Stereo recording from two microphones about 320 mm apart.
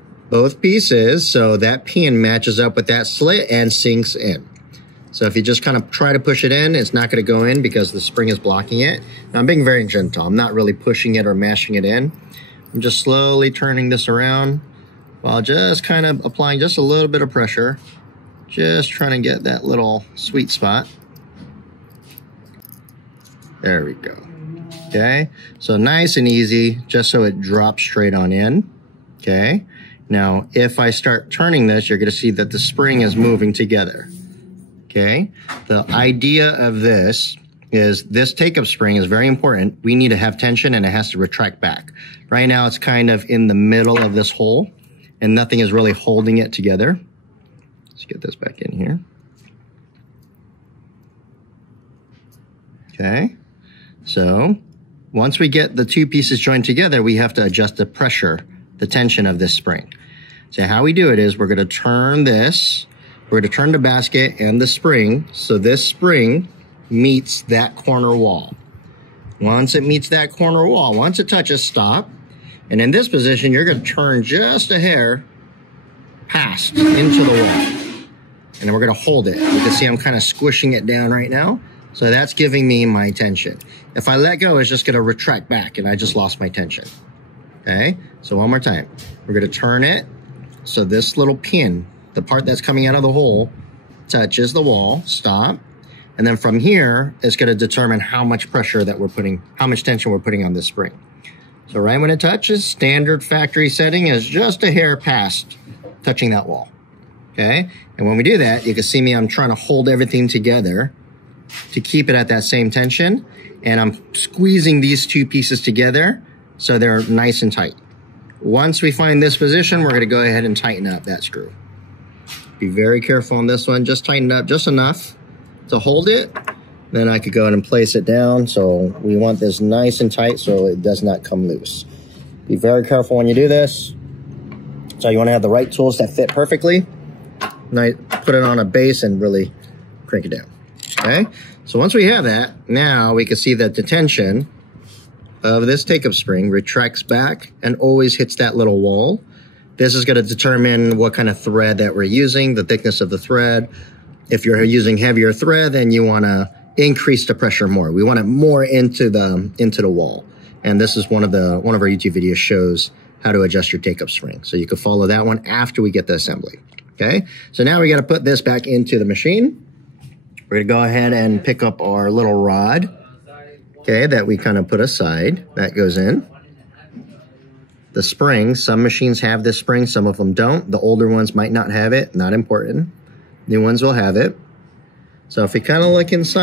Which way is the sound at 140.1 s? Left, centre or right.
Right.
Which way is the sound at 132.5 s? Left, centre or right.
Centre.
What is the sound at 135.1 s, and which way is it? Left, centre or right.
Speech, right.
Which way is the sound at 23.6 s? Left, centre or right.
Right.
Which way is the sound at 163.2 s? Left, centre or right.
Right.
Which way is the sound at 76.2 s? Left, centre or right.
Right.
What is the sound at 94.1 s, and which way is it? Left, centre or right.
Speech, right.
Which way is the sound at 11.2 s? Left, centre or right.
Right.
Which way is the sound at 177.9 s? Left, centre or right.
Right.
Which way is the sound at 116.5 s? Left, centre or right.
Right.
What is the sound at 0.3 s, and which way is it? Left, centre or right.
Speech, right.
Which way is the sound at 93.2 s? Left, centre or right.
Right.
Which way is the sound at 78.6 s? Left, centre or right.
Right.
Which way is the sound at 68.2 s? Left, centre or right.
Right.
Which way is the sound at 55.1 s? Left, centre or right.
Right.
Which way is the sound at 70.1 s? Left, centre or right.
Right.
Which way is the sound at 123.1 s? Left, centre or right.
Right.